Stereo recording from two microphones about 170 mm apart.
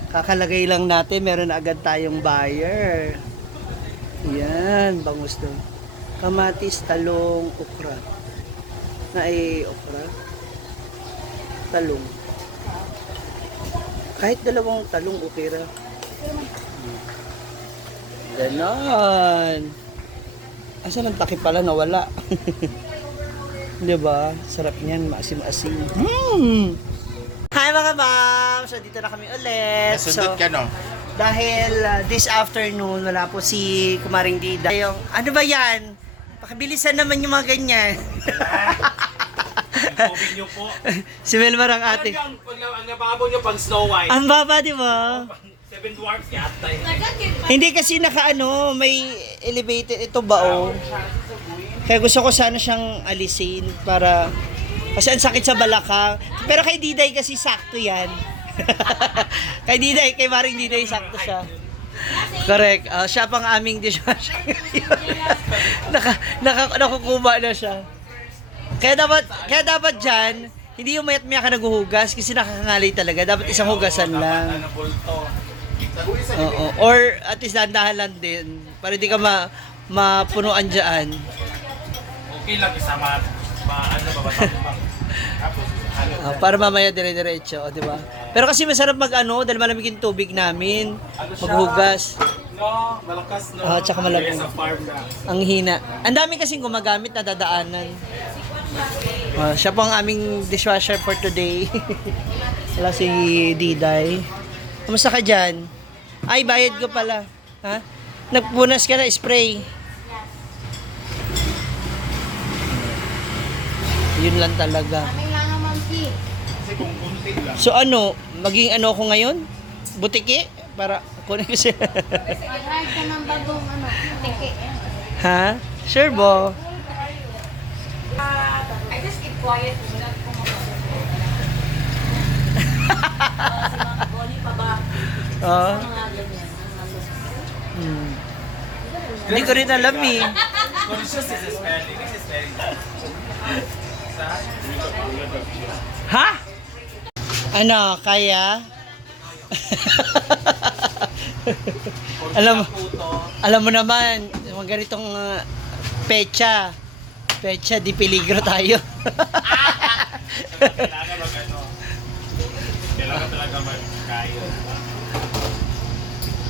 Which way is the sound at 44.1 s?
40° right (ahead or behind).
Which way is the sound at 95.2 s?
35° right (ahead or behind).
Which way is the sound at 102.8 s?
45° right (ahead or behind).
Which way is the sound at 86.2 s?
35° right (ahead or behind).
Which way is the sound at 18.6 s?
30° right (ahead or behind).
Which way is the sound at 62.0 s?
30° right (ahead or behind).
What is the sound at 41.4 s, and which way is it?
Speech, 30° right (ahead or behind).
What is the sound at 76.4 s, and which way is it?
A man's voice, 35° right (ahead or behind).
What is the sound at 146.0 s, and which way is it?
Music, 10° right (ahead or behind).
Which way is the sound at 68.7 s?
35° right (ahead or behind).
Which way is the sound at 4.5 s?
60° right (ahead or behind).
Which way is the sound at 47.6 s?
45° right (ahead or behind).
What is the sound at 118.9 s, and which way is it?
Speech, 30° right (ahead or behind).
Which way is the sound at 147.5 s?
45° right (ahead or behind).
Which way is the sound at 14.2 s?
70° right (ahead or behind).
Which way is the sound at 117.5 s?
40° right (ahead or behind).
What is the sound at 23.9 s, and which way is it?
Speech, 40° right (ahead or behind).